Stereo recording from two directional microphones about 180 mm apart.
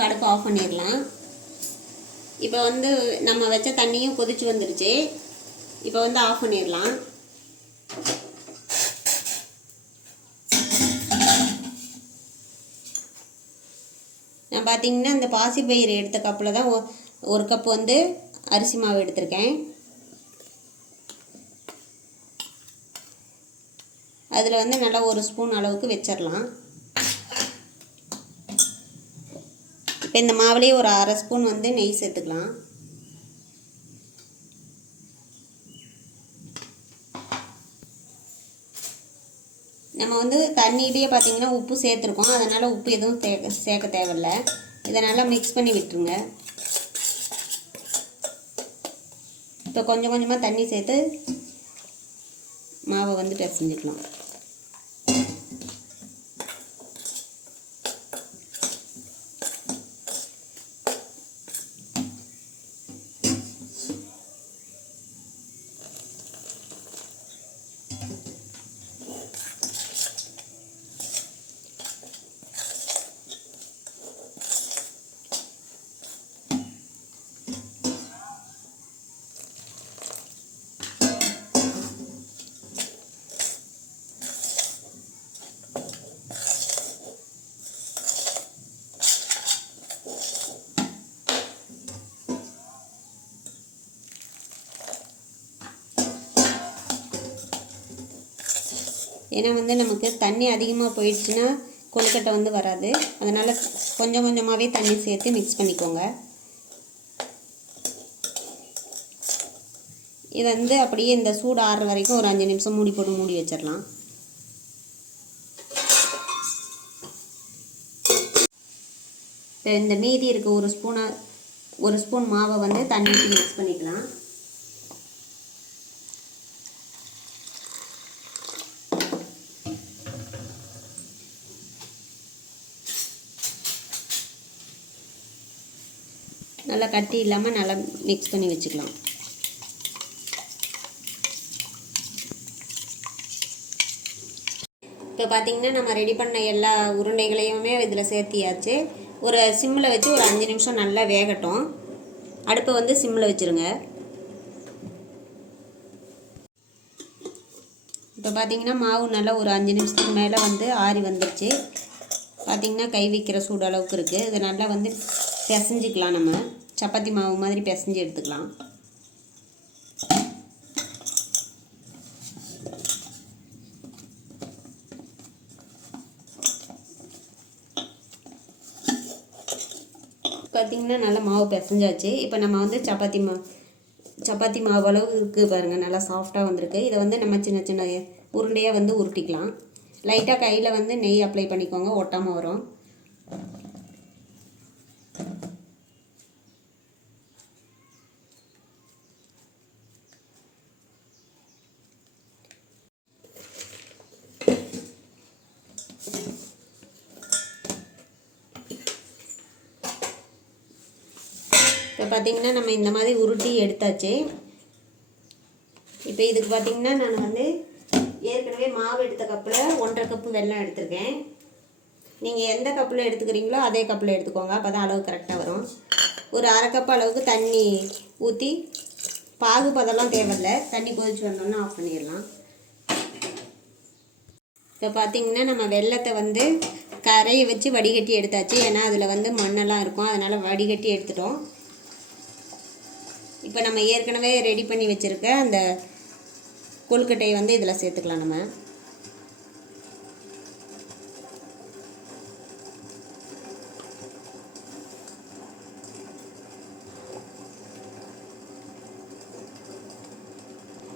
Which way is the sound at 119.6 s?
60° right (ahead or behind).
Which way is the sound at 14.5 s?
50° right (ahead or behind).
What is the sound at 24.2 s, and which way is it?
A woman's voice, 45° right (ahead or behind).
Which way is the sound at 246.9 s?
55° right (ahead or behind).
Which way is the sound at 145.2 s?
45° right (ahead or behind).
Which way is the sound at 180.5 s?
55° right (ahead or behind).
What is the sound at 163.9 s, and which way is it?
Speech, 45° right (ahead or behind).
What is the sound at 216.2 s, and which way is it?
Speech, 45° right (ahead or behind).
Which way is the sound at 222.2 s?
40° right (ahead or behind).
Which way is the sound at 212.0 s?
50° right (ahead or behind).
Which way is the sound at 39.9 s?
55° right (ahead or behind).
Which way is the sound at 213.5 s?
35° right (ahead or behind).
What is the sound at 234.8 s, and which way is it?
Speech, 55° right (ahead or behind).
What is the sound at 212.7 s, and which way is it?
Speech, 35° right (ahead or behind).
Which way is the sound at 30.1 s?
50° right (ahead or behind).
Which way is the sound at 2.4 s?
40° right (ahead or behind).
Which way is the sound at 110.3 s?
50° right (ahead or behind).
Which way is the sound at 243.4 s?
55° right (ahead or behind).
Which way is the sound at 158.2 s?
45° right (ahead or behind).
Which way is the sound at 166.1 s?
40° right (ahead or behind).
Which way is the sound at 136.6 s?
60° right (ahead or behind).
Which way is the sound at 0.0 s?
55° right (ahead or behind).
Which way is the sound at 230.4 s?
60° right (ahead or behind).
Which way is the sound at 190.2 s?
50° right (ahead or behind).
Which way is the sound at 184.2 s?
55° right (ahead or behind).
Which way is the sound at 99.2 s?
50° right (ahead or behind).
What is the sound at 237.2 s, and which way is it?
A woman's voice, 50° right (ahead or behind).